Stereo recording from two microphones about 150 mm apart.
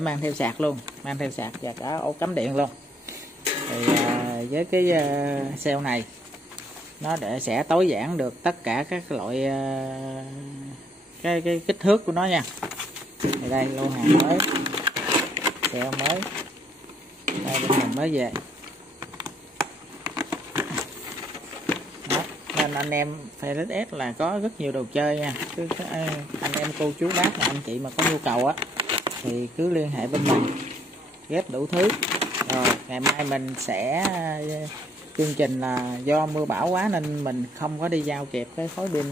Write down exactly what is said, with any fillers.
mang theo sạc luôn, mang theo sạc và cả ổ cắm điện luôn. Thì à, với cái à, cell này nó để sẽ tối giản được tất cả các loại à, cái cái kích thước của nó nha. Thì đây lô hàng mới, cell mới, đây bên mình mới về. Đó, nên anh em Philips S là có rất nhiều đồ chơi nha. Cứ anh em cô chú bác và anh chị mà có nhu cầu á thì cứ liên hệ bên mình ghép đủ thứ. Rồi ngày mai mình sẽ chương trình là do mưa bão quá nên mình không có đi giao kịp cái khối pin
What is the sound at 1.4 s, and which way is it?
Speech, 20° left (ahead or behind).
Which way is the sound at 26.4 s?
10° right (ahead or behind).